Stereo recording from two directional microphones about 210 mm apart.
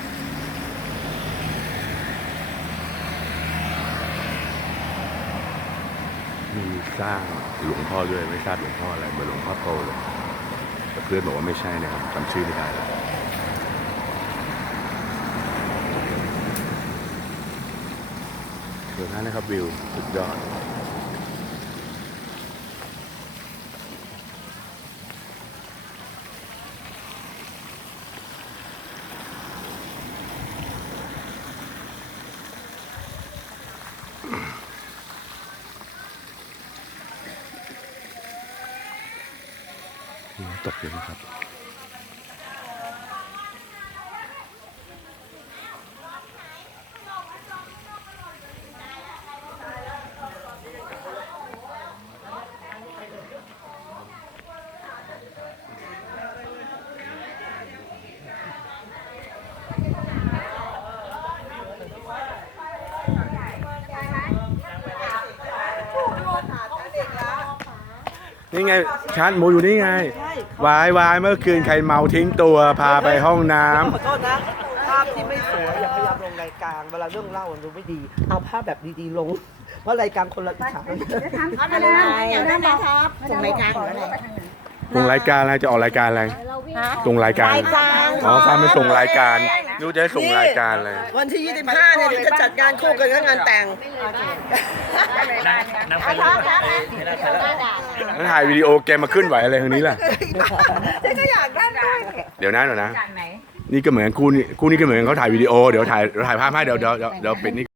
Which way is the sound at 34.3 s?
5° right (ahead or behind).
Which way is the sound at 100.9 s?
30° left (ahead or behind).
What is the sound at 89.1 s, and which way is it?
Speech, 10° right (ahead or behind).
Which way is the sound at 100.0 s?
50° left (ahead or behind).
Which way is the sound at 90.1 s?
35° left (ahead or behind).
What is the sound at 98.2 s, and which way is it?
Speech, 5° left (ahead or behind).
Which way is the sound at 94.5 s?
30° left (ahead or behind).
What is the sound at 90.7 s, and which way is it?
A man's voice, 45° left (ahead or behind).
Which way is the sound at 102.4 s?
5° right (ahead or behind).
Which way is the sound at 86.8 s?
10° right (ahead or behind).